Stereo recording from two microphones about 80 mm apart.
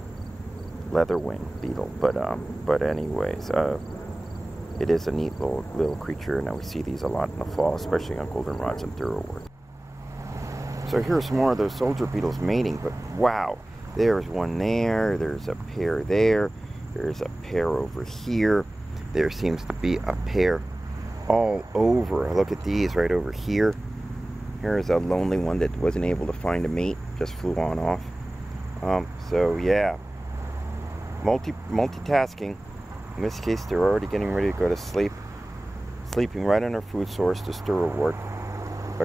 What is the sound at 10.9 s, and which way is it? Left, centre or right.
Speech, centre.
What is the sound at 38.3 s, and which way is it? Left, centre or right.
Cricket, right.